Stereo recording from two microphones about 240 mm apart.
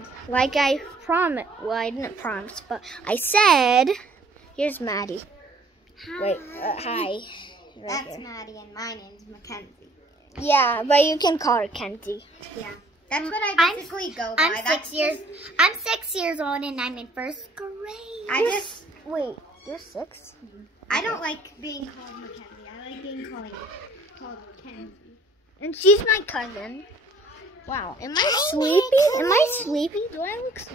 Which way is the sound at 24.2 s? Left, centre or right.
Left.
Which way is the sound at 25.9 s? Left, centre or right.
Centre.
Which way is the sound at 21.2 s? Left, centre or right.
Centre.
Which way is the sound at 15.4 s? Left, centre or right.
Centre.